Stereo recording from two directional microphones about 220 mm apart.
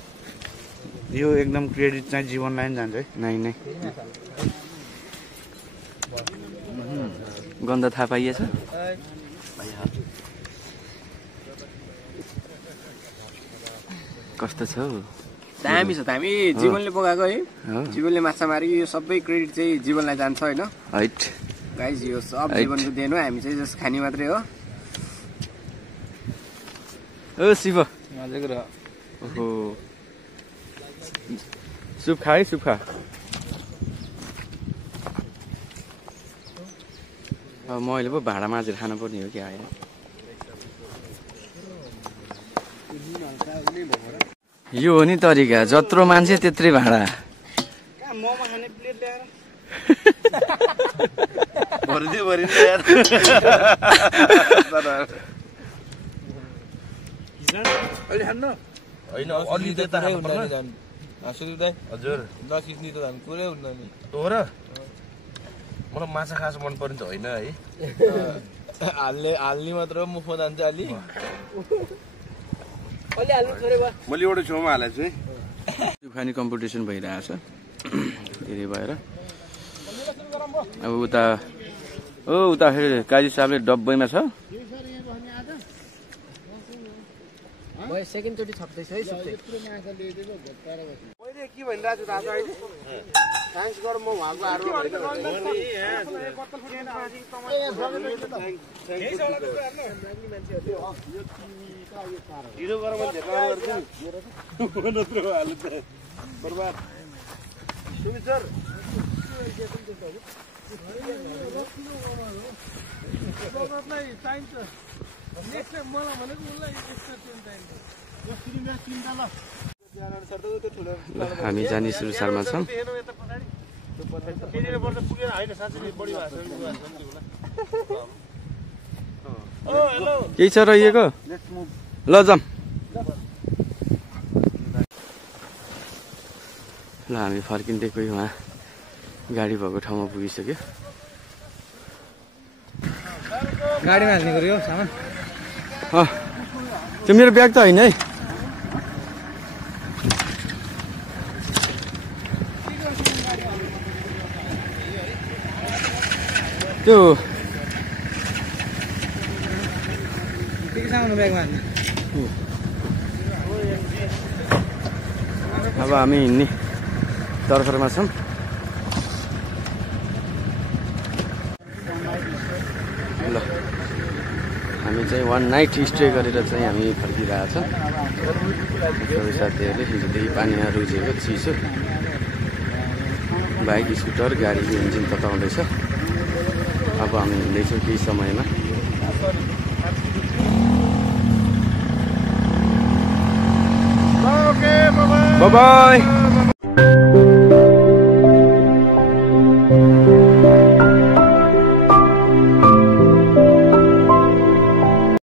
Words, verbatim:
यो एकदम क्रेडिट चाहिँ जीवनलाई नै जान्छ है। नाइ नै गन्ध थाहा पाइएछ। कस्तो छ? दामी छ दामी। जीवनले बोकाएको है। जीवनले माछा मारी यो सबै क्रेडिट चाहिँ जीवनलाई जान्छ हैन। हैट गाइस यो सब जीवनको देन हो। हामी चाहिँ जस्ट खानी मात्रै हो। ओ शिव मजाको र। ओहो सुप खाए सुप खा। अब मैले पो भाडा माझेर खानु पर्ने हो कि आयो। यो हो नि तरिका। जत्रो मान्छे त्यत्रै भाडा। मोमो खाने प्लेट ल्याएर भरिदियो भरिदियो यार। अलि खान्न हैन अलि त खानु पर्छ। सुदीप दाइ हजुर ल किस्नी त धान पुरै हुन्न नि हो र। मलाई माछा खास मन पर्ने त होइन है। हाल्ने हाल्ने मात्र मुखमा जान्छ अलि अलि हाल्नु छोरे बा। मैले एउटा छेउमा हालेको छु है। खाने कम्पिटिसन भइरहेछ धेरै भएर। अब उता ओ उता फेरि काजी साहबले डब्बैमा छ। मैले सेकेन्ड चोटी छप्दै छ है सुत्दै। मैले के भनिरा छु दाजु अहिले थ्यांक्स गर म उहाँको आरो भनेको नि यहाँ बत्तल फुटेन पाजी तपाईँ थ्यांक्स माग्ने मान्छेहरु यो टिभी का यो कार हो हिरो गरेर मैले झेका गर्छु नत्र हाल्नु त बर्बाद। सुमित सर बर्बादलाई चाहिन्छ। नेक्स्ट टाइम मलाई भनेको उलाई एक्स्ट्रा टेन चाहिन्छ। जसरी म्याच चिन्ता ल हामी जाने सुरु सालमा छौं। केही छ रहिएको ल जाम। ल हामी फर्किँदै कोही उहाँ गाडी भएको ठाउँमा पुगिसक्यो। गाडीमा हाल्ने गऱ्यो सामान। अँ त्यो मेरो ब्याग त होइन है। त्यो अब हामी हिँड्ने तर्फमा छौँ। ल हामी चाहिँ वान नाइट स्टे गरेर चाहिँ हामी फर्किरहेछ। सबै साथीहरूले हिजोदेखि पानीमा रुझेको चिसो बाइक स्कुटर गाडीको इन्जिन तताउँदैछ। अब हामी हिँड्दैछौँ केही समयमा। Bye bye.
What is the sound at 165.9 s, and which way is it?
Speech, 10° right (ahead or behind).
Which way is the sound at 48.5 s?
35° right (ahead or behind).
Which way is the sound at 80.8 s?
Centre (ahead or behind).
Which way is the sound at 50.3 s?
10° right (ahead or behind).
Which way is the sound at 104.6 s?
25° right (ahead or behind).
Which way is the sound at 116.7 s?
10° left (ahead or behind).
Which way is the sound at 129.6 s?
35° right (ahead or behind).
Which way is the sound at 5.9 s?
10° left (ahead or behind).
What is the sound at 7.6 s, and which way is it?
Speech, centre (ahead or behind).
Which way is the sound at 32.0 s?
5° right (ahead or behind).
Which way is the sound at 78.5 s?
Centre (ahead or behind).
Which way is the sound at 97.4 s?
20° right (ahead or behind).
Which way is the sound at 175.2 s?
Centre (ahead or behind).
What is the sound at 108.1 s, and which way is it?
Speech, 45° right (ahead or behind).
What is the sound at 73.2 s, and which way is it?
Speech, 40° right (ahead or behind).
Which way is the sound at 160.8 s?
45° right (ahead or behind).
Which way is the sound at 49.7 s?
5° right (ahead or behind).